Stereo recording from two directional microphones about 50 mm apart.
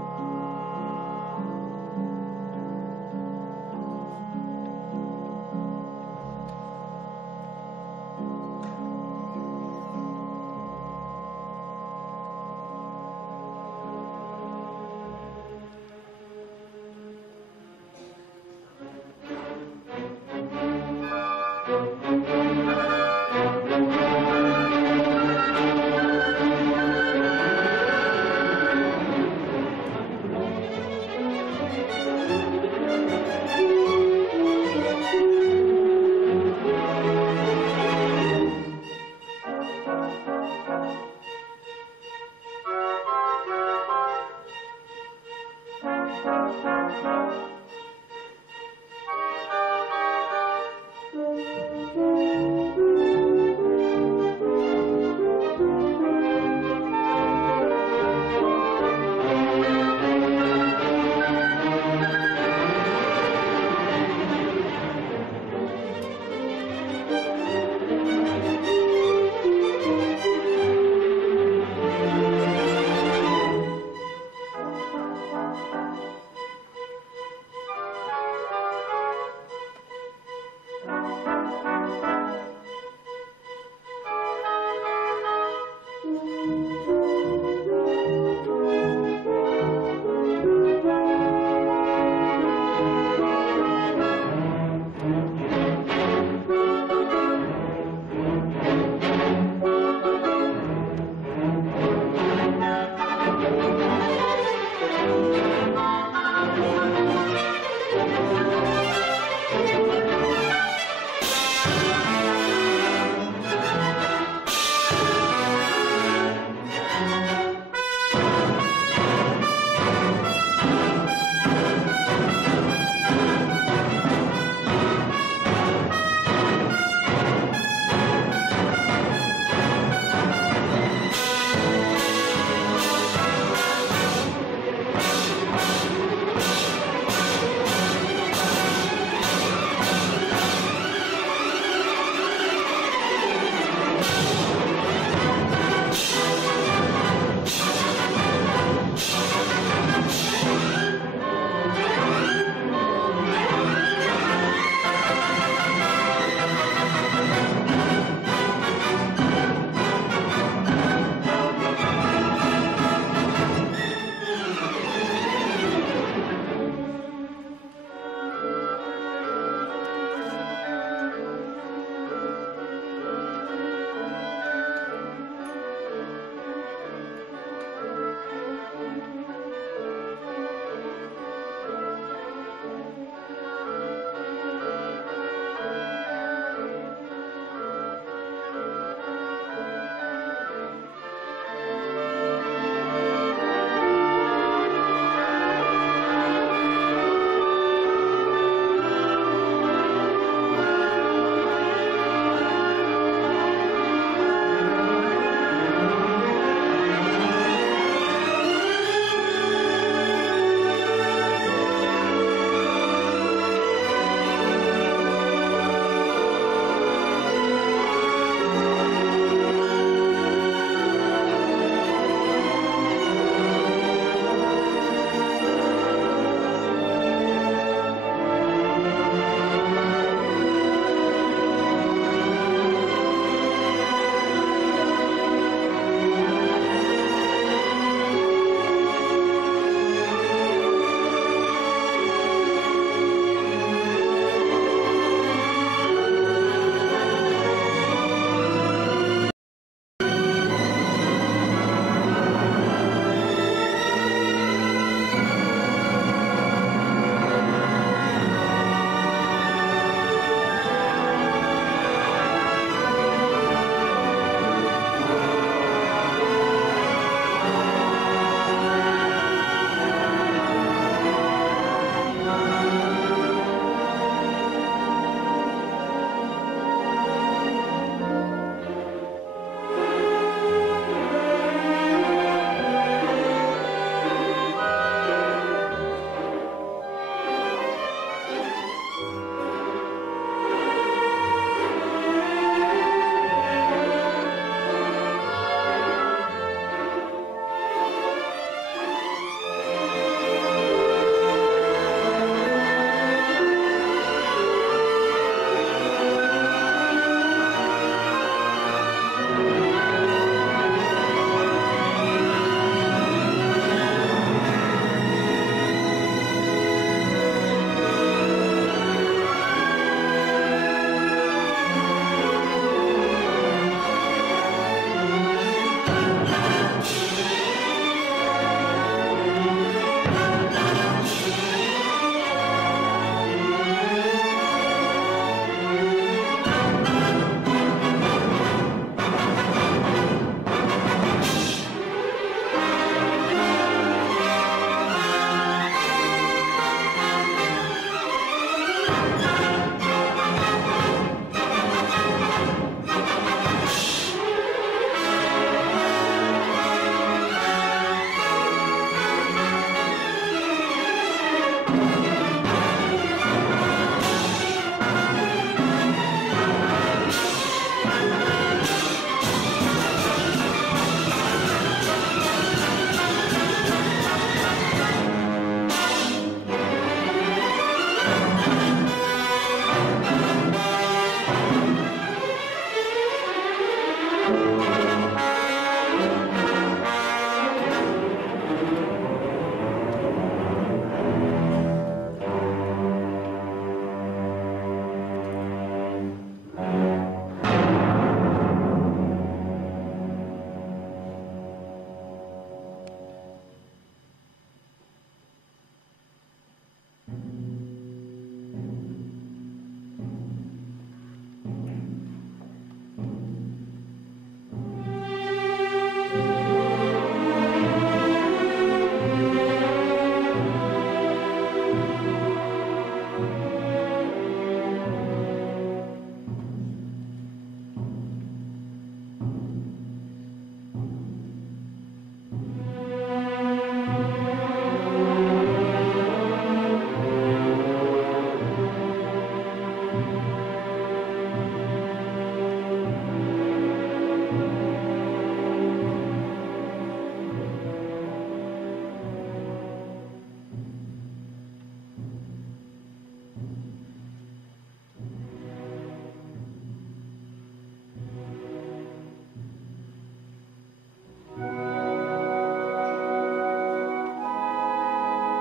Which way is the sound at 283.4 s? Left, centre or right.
Centre.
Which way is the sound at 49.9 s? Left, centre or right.
Centre.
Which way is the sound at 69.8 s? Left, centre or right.
Centre.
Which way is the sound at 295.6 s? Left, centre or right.
Centre.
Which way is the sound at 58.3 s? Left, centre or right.
Centre.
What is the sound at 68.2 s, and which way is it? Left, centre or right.
Music, centre.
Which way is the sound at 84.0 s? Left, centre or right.
Centre.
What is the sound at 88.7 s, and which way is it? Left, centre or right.
Brass instrument, centre.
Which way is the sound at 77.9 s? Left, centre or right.
Centre.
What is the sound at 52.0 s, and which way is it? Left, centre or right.
Music, centre.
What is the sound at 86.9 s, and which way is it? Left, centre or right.
Music, centre.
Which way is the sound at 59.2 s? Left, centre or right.
Centre.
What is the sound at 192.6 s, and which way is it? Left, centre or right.
Music, centre.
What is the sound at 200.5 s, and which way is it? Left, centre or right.
Music, centre.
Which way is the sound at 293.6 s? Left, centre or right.
Centre.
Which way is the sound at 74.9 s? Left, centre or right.
Right.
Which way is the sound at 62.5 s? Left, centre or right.
Centre.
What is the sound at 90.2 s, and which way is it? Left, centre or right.
Music, centre.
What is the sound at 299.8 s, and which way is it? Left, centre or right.
Music, centre.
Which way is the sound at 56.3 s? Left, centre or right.
Centre.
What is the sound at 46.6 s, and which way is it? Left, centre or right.
Brass instrument, right.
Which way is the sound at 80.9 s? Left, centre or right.
Centre.